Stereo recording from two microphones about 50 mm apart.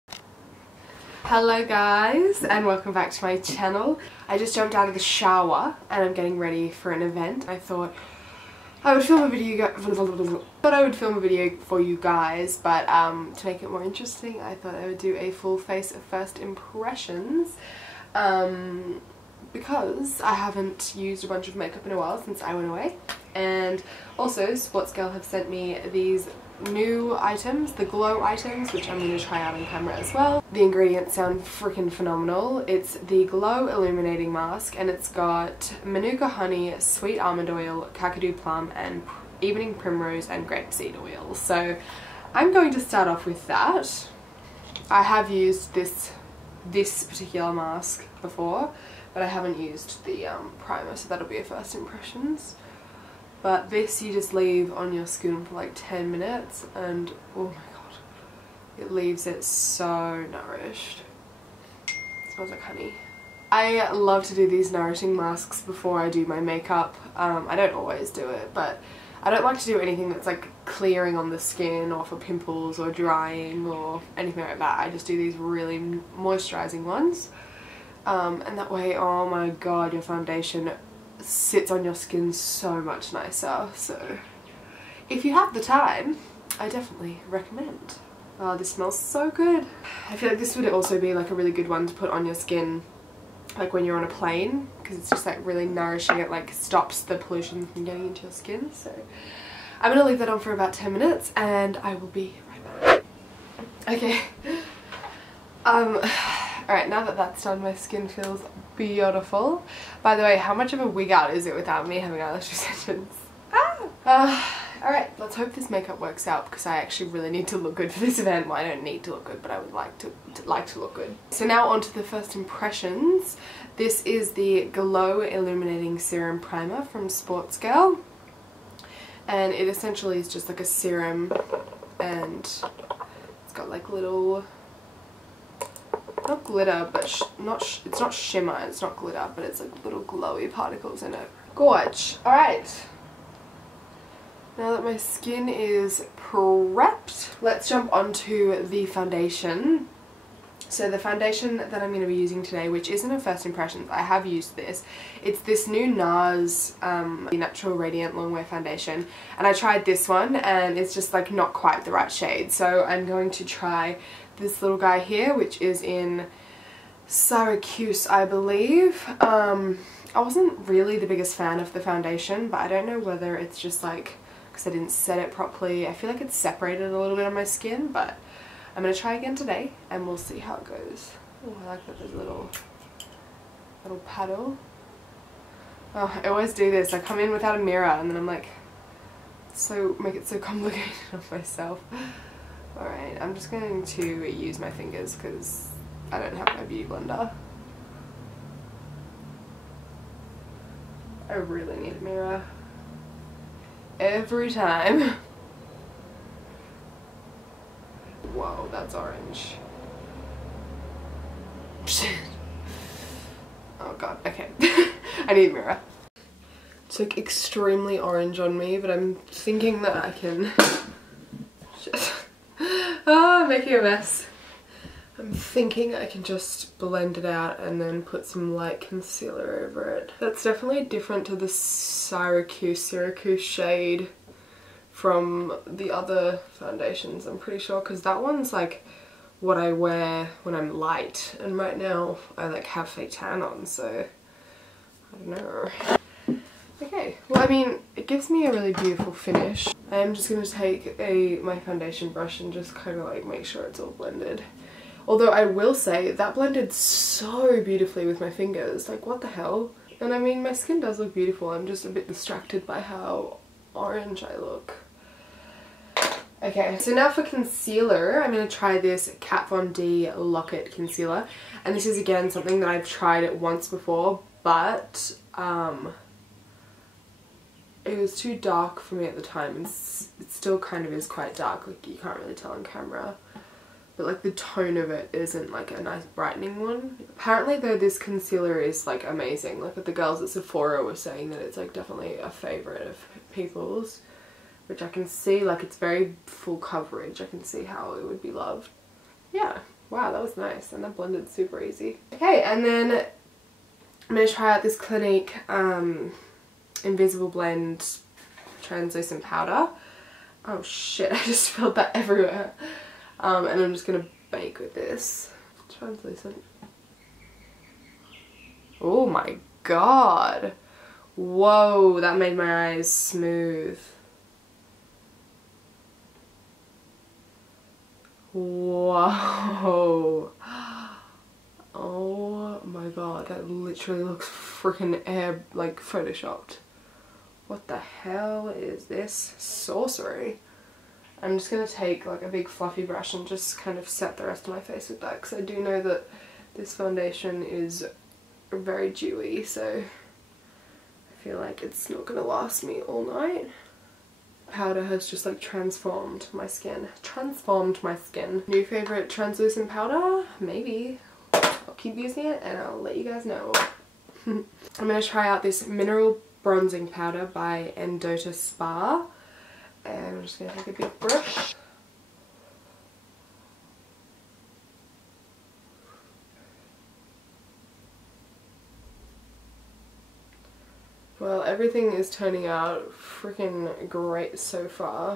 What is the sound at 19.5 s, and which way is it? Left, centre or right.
Speech, centre.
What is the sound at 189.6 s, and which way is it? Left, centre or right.
Speech, centre.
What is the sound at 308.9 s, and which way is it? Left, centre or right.
Speech, centre.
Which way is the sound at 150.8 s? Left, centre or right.
Centre.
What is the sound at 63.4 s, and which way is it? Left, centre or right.
Speech, centre.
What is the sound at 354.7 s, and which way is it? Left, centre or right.
Speech, right.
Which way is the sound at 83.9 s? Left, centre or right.
Centre.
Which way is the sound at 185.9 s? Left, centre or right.
Centre.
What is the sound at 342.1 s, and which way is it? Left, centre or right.
Speech, centre.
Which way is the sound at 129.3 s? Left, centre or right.
Centre.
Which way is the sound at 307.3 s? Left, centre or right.
Centre.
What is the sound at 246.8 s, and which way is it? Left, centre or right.
Speech, centre.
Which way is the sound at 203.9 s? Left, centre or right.
Centre.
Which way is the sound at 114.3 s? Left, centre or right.
Centre.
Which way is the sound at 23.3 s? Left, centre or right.
Centre.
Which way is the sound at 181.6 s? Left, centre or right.
Centre.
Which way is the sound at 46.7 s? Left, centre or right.
Centre.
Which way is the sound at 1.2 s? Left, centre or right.
Centre.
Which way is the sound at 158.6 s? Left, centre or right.
Centre.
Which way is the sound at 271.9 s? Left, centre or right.
Centre.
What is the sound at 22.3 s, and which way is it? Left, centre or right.
Speech, centre.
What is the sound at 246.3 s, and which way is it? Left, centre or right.
Speech, centre.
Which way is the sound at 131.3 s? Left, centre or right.
Centre.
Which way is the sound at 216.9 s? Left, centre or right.
Centre.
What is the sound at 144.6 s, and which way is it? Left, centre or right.
Speech, centre.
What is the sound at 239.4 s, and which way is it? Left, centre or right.
Speech, centre.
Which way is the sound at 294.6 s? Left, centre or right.
Centre.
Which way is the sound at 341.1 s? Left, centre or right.
Centre.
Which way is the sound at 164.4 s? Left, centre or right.
Centre.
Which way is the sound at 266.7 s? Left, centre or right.
Centre.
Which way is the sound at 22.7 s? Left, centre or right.
Centre.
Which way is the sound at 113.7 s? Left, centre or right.
Centre.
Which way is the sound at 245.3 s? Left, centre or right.
Centre.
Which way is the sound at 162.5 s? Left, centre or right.
Centre.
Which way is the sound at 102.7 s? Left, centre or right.
Centre.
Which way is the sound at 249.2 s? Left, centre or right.
Centre.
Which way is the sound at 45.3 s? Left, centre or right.
Centre.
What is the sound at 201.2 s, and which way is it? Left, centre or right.
Speech, centre.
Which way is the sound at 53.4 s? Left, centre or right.
Centre.